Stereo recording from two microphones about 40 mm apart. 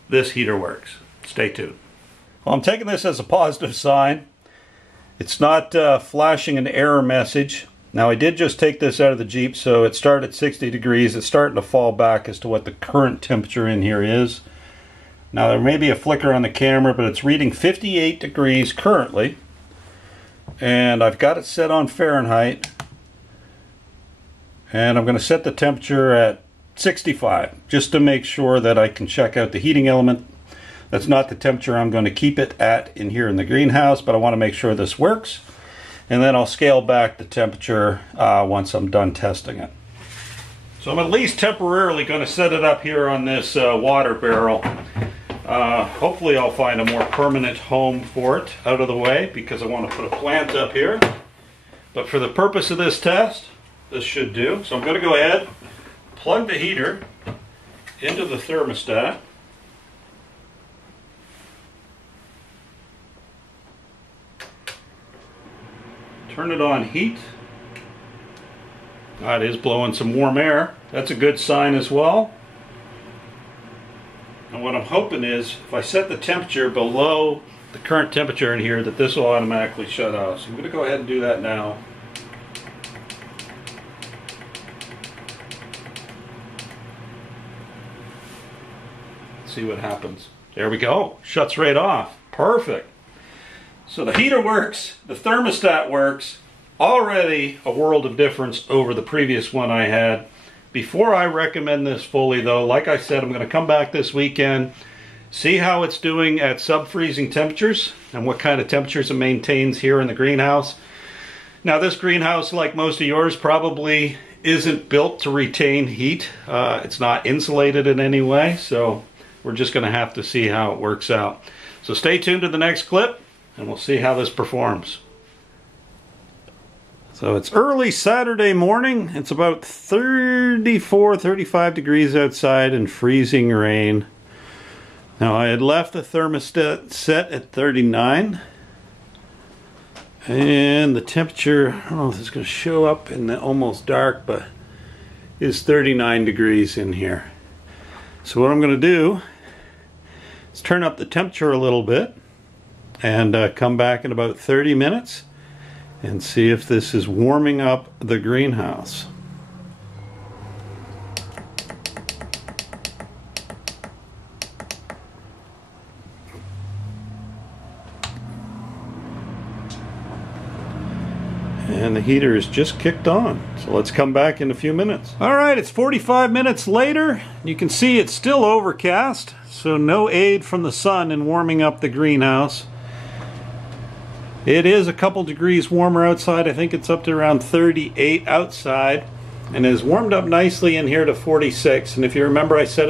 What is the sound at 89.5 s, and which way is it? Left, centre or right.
Speech, centre.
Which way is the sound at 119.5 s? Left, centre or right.
Centre.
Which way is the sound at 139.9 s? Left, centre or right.
Centre.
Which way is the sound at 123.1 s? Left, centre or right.
Centre.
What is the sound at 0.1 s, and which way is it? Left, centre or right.
Speech, centre.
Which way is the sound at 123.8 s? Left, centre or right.
Centre.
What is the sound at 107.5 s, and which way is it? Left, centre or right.
Speech, centre.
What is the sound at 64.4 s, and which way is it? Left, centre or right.
Tick-tock, centre.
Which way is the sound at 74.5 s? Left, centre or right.
Centre.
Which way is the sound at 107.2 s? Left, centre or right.
Centre.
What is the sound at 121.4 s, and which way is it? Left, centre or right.
Speech, right.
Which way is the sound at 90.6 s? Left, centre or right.
Centre.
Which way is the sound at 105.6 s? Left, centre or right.
Centre.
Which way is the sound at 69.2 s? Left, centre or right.
Centre.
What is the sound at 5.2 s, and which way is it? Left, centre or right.
Speech, centre.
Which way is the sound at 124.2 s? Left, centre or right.
Centre.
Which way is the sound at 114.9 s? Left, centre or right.
Centre.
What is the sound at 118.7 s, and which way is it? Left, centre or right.
Speech, centre.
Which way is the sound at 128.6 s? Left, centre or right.
Centre.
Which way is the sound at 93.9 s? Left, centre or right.
Centre.